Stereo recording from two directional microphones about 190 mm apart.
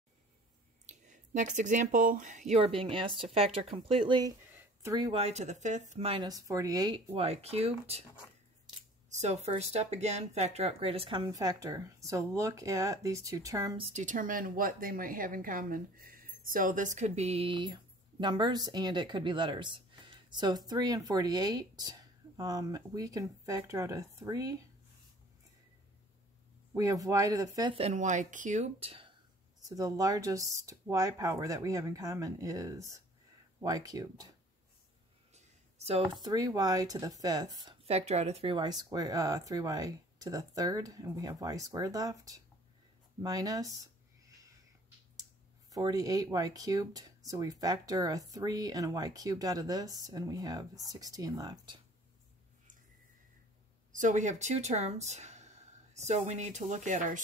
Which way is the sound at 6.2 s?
20° right (ahead or behind).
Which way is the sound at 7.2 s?
35° right (ahead or behind).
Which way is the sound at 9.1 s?
35° right (ahead or behind).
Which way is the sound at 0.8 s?
40° right (ahead or behind).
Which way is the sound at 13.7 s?
40° right (ahead or behind).